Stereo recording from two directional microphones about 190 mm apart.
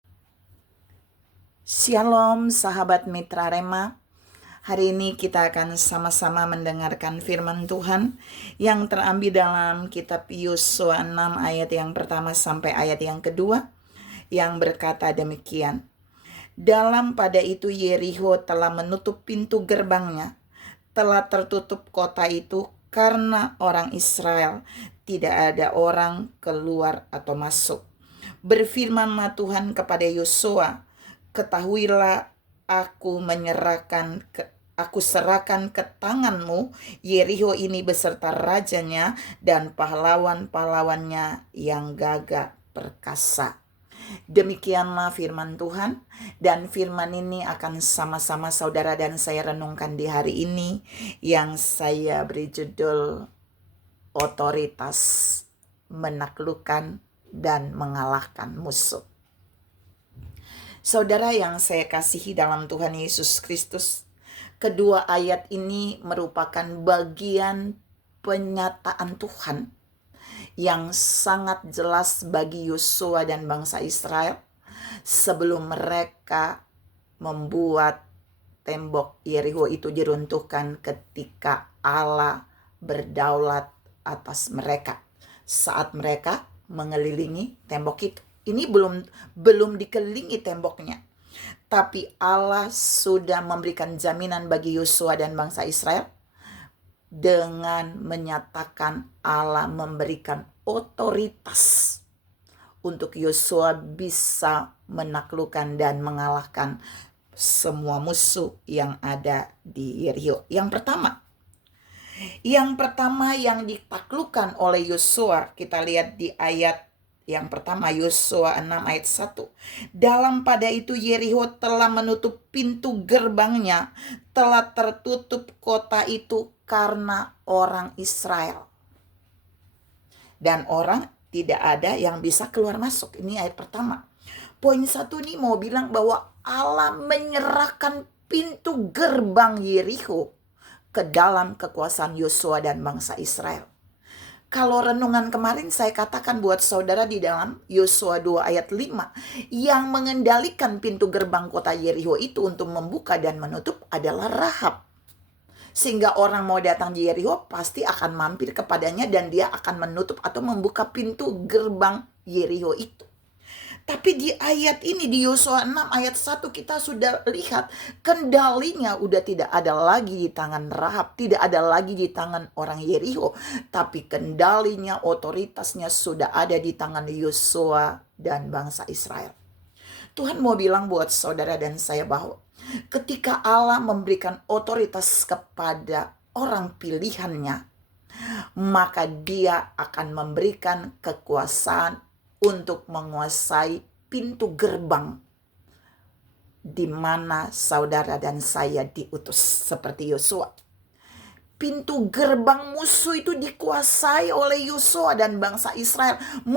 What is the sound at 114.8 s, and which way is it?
Speech, 25° right (ahead or behind).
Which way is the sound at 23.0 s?
30° right (ahead or behind).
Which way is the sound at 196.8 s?
15° right (ahead or behind).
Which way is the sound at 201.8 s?
15° right (ahead or behind).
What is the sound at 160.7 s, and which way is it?
A woman's voice, 10° right (ahead or behind).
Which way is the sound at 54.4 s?
10° right (ahead or behind).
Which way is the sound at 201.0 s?
15° right (ahead or behind).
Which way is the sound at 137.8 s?
15° right (ahead or behind).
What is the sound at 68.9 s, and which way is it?
A woman's voice, 15° right (ahead or behind).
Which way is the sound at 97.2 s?
15° right (ahead or behind).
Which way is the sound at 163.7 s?
30° right (ahead or behind).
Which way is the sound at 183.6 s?
20° right (ahead or behind).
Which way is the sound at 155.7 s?
20° right (ahead or behind).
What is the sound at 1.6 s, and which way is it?
A woman's voice, 10° right (ahead or behind).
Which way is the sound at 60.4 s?
25° right (ahead or behind).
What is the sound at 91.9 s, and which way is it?
Speech, 20° right (ahead or behind).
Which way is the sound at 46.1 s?
15° right (ahead or behind).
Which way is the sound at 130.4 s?
30° right (ahead or behind).